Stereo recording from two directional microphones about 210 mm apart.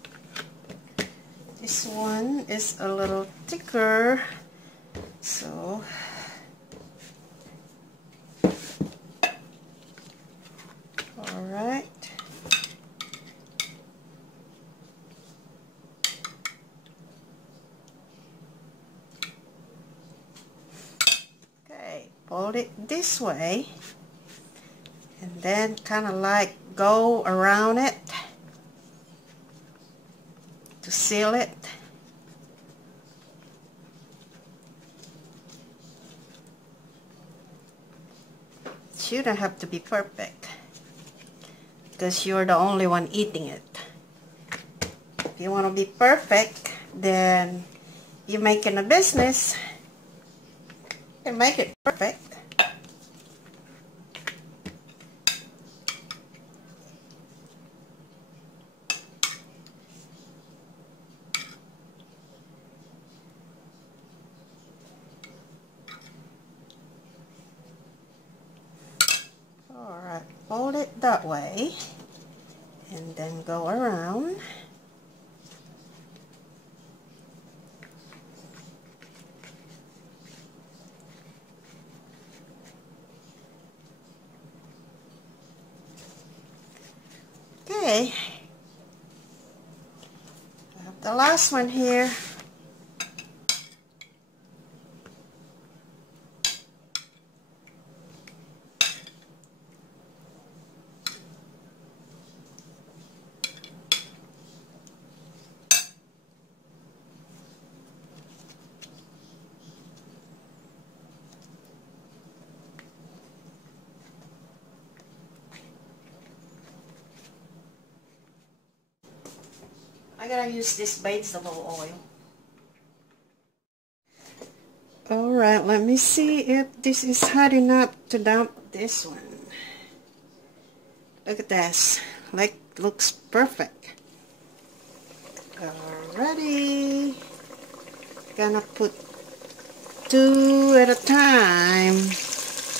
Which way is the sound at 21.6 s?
5° left (ahead or behind).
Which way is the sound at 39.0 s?
5° left (ahead or behind).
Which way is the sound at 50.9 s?
15° left (ahead or behind).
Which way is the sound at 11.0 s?
Centre (ahead or behind).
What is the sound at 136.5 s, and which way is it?
Speech, 50° right (ahead or behind).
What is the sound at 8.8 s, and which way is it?
Dishes, 30° left (ahead or behind).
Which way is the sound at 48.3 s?
15° left (ahead or behind).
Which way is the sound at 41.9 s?
Centre (ahead or behind).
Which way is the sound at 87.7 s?
5° left (ahead or behind).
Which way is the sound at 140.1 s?
40° right (ahead or behind).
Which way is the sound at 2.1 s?
15° left (ahead or behind).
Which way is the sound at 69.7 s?
15° left (ahead or behind).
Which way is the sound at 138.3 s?
50° right (ahead or behind).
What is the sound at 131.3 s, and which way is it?
Speech, 50° right (ahead or behind).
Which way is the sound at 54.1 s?
Centre (ahead or behind).